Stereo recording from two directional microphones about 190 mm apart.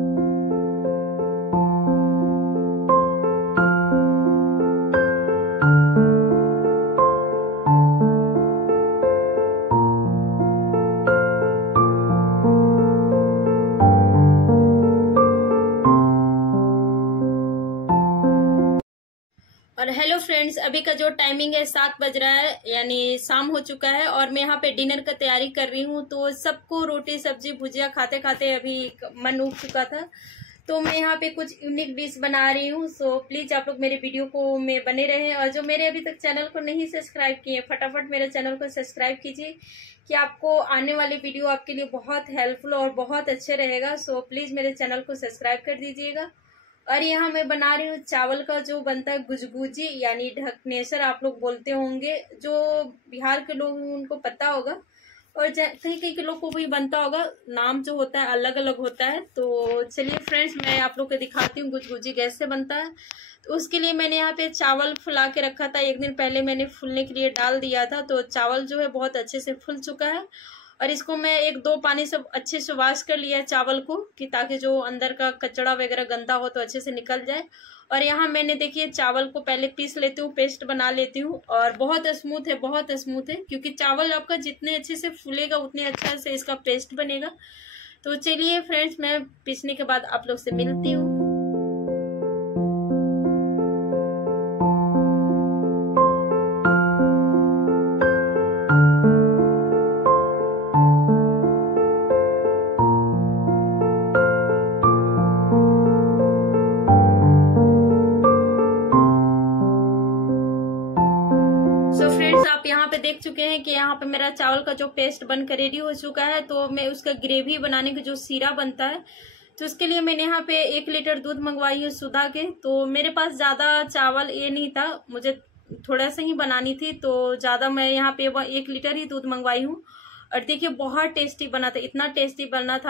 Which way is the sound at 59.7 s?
15° left (ahead or behind).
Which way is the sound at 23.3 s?
25° left (ahead or behind).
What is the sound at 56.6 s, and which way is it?
Speech, 35° left (ahead or behind).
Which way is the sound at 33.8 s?
20° left (ahead or behind).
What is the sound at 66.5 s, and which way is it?
A woman's voice, 15° left (ahead or behind).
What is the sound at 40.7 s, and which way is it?
Speech, 20° left (ahead or behind).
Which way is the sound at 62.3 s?
15° left (ahead or behind).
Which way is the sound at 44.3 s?
20° left (ahead or behind).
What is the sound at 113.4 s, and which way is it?
A woman's voice, 20° left (ahead or behind).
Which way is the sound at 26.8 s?
25° left (ahead or behind).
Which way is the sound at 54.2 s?
20° left (ahead or behind).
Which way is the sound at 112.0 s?
50° left (ahead or behind).